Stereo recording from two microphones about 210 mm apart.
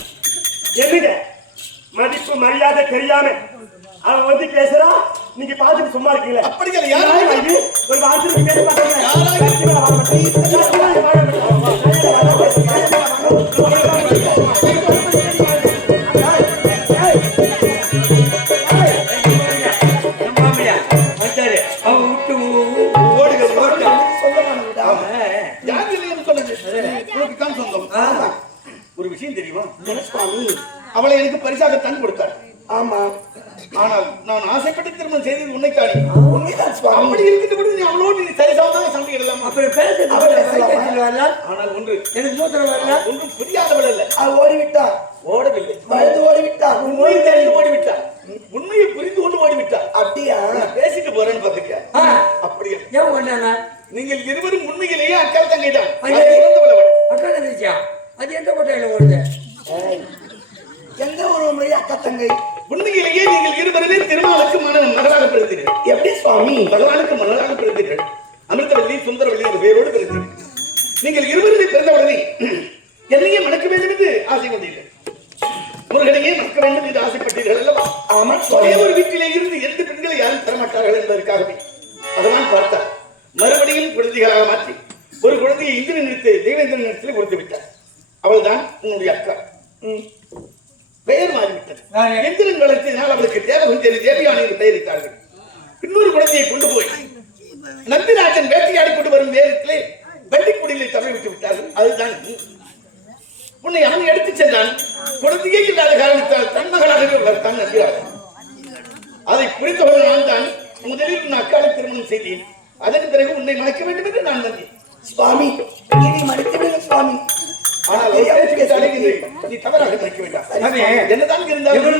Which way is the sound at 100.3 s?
45° right (ahead or behind).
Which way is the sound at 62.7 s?
45° right (ahead or behind).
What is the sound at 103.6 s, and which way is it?
A man's voice, 45° right (ahead or behind).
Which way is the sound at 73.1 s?
40° right (ahead or behind).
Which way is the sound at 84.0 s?
45° right (ahead or behind).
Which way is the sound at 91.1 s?
45° right (ahead or behind).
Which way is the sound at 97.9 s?
40° right (ahead or behind).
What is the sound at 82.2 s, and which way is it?
Music, 45° right (ahead or behind).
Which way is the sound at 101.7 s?
45° right (ahead or behind).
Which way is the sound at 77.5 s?
45° right (ahead or behind).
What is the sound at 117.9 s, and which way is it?
A man's voice, 40° right (ahead or behind).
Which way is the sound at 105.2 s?
40° right (ahead or behind).